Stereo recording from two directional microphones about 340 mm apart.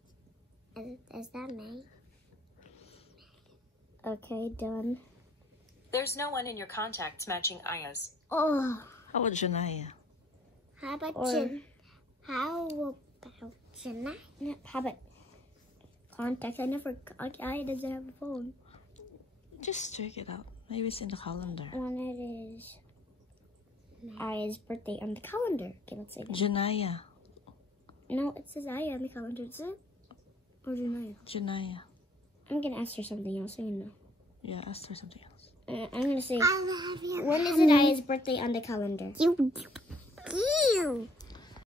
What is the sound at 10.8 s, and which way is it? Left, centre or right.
A woman's voice, centre.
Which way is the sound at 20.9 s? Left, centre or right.
Centre.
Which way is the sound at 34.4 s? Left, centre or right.
Centre.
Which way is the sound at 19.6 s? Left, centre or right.
Left.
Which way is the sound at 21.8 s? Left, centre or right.
Centre.